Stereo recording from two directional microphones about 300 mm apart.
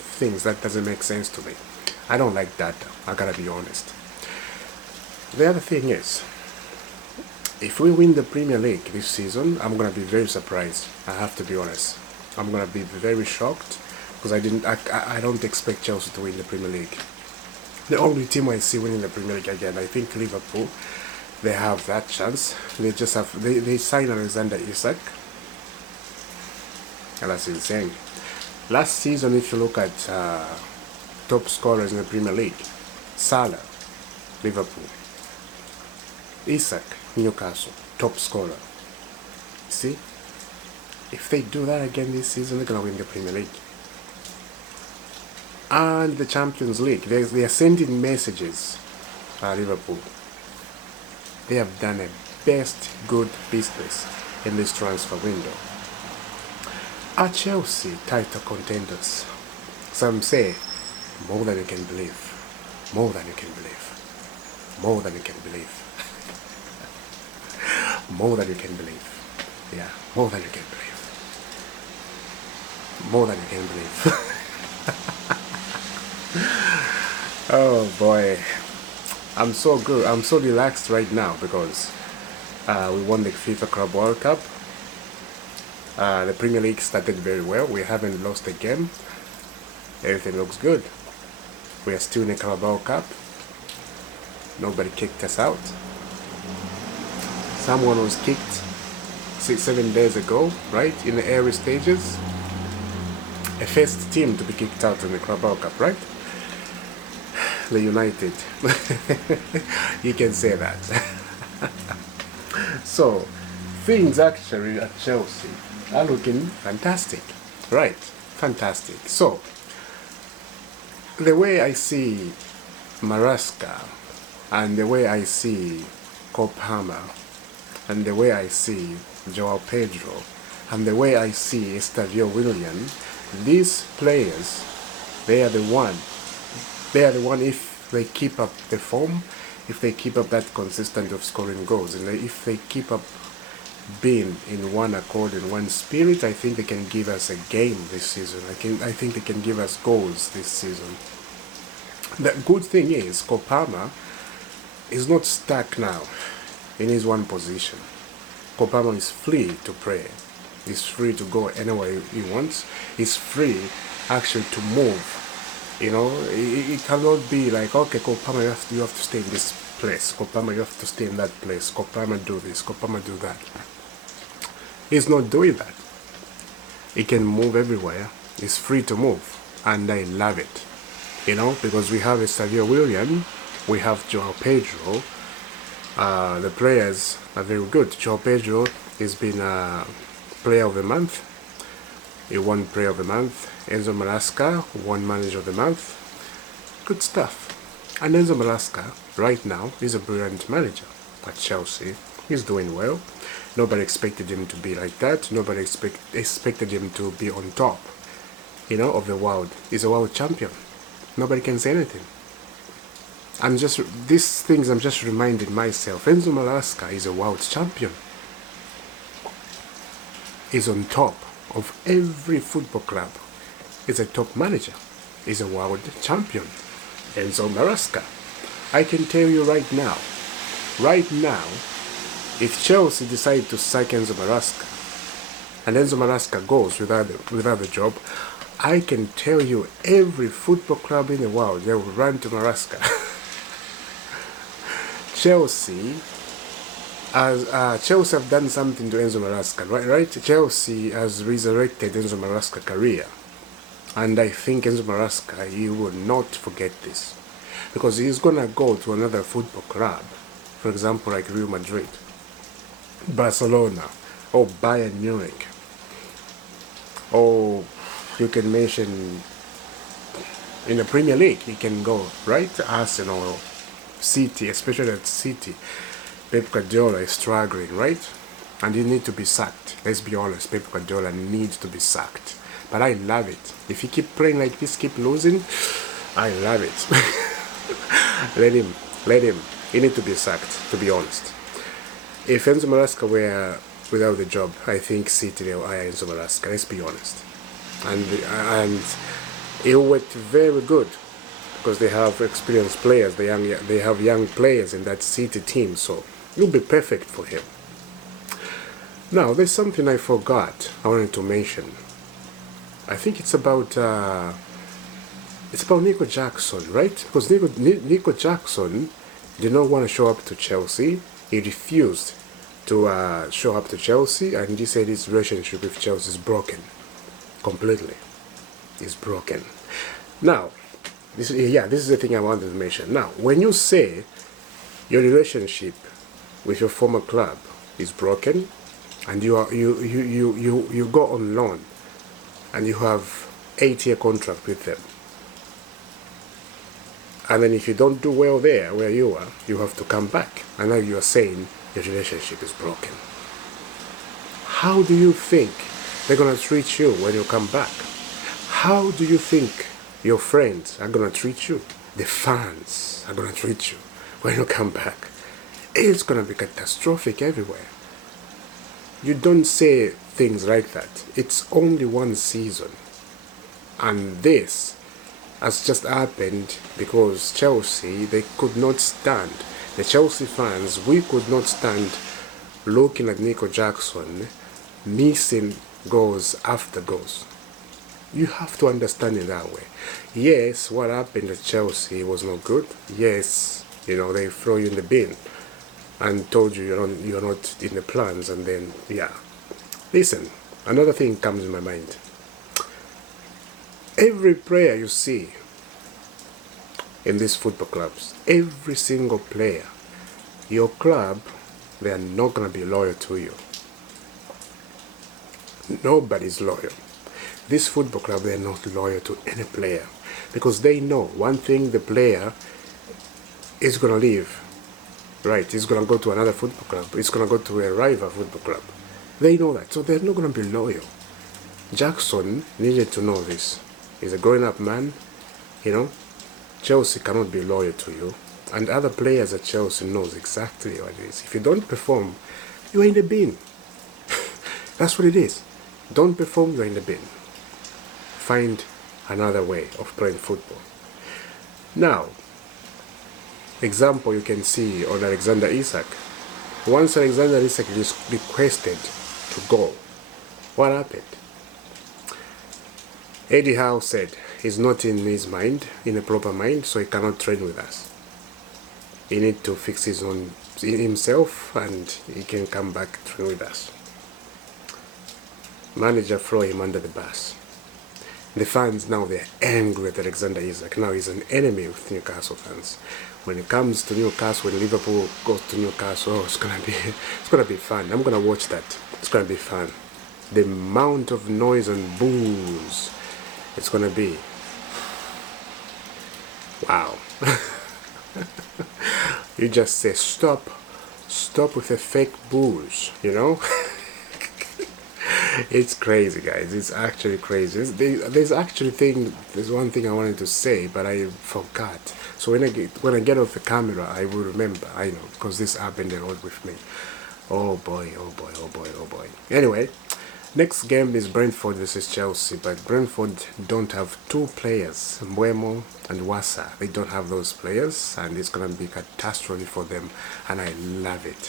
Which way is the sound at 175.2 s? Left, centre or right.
Centre.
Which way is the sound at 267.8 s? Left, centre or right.
Centre.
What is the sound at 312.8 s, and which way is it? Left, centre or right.
Speech, centre.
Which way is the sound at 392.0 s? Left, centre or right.
Centre.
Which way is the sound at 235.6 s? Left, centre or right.
Centre.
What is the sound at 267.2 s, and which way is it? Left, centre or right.
Speech, right.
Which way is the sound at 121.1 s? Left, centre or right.
Centre.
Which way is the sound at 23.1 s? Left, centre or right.
Centre.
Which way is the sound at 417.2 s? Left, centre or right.
Centre.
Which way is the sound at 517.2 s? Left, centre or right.
Centre.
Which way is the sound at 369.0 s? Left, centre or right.
Centre.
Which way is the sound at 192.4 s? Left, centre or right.
Centre.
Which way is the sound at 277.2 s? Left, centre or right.
Centre.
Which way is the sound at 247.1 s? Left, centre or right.
Centre.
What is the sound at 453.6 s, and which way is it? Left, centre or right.
Speech, centre.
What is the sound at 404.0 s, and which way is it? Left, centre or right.
Speech, centre.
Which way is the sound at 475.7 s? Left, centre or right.
Centre.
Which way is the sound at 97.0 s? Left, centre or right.
Centre.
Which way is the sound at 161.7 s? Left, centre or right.
Centre.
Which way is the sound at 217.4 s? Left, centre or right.
Centre.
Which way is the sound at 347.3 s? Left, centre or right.
Centre.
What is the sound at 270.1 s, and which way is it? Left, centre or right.
Speech, centre.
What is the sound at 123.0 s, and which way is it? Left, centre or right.
Speech, centre.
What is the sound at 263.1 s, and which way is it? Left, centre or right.
Speech, centre.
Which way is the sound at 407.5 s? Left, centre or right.
Centre.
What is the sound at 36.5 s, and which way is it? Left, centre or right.
Speech, centre.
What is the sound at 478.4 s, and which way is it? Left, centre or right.
Speech, centre.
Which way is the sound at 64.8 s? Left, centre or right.
Centre.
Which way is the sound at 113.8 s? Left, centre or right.
Centre.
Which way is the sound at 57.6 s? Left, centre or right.
Centre.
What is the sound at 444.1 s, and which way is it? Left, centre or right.
Dog, centre.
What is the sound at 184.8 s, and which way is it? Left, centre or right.
Speech, centre.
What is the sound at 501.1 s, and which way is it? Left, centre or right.
Speech, centre.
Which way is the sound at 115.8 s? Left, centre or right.
Centre.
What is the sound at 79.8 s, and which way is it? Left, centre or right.
Speech, centre.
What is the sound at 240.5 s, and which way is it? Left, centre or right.
Speech, centre.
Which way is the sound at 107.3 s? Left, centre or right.
Centre.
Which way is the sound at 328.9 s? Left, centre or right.
Centre.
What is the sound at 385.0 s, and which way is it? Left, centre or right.
Speech, centre.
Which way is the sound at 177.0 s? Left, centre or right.
Centre.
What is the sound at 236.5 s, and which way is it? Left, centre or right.
Speech, right.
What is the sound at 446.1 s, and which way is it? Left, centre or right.
Speech, centre.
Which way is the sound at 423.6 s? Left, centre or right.
Centre.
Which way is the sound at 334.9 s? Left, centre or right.
Centre.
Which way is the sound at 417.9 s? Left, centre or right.
Centre.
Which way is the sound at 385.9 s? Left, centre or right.
Centre.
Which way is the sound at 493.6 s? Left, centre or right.
Centre.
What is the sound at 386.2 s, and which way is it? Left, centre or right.
Speech, centre.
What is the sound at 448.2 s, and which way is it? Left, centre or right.
Speech, centre.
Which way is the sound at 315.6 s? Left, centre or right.
Centre.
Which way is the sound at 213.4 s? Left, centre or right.
Centre.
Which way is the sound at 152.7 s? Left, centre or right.
Centre.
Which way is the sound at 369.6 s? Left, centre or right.
Centre.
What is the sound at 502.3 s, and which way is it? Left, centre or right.
Speech, right.